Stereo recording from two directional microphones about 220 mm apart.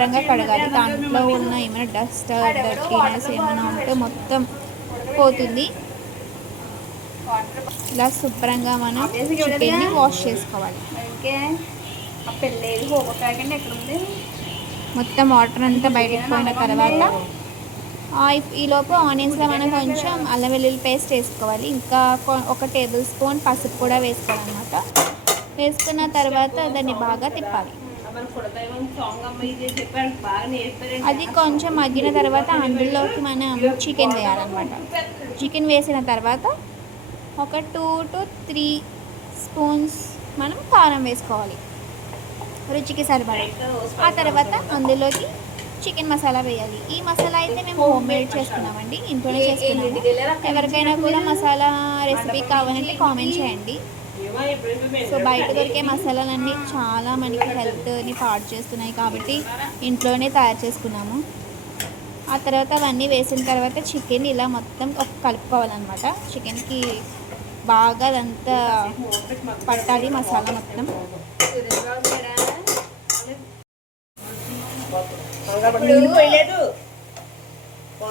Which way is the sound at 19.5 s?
30° right (ahead or behind).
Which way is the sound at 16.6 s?
30° right (ahead or behind).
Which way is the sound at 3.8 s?
30° right (ahead or behind).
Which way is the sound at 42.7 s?
30° right (ahead or behind).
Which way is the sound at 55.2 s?
30° right (ahead or behind).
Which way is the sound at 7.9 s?
30° right (ahead or behind).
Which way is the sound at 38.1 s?
30° right (ahead or behind).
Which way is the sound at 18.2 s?
30° right (ahead or behind).